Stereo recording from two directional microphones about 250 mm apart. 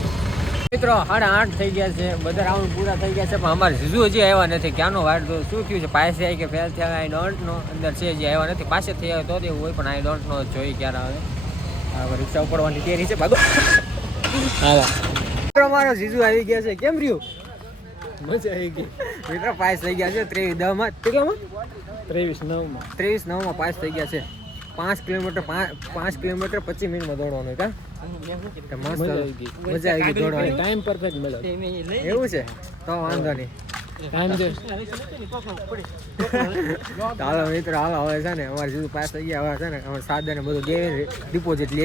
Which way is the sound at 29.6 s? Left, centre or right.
Right.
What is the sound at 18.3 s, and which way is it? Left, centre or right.
Speech, centre.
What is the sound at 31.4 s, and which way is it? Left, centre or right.
Speech, right.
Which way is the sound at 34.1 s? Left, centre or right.
Left.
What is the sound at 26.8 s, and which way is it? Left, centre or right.
Speech, centre.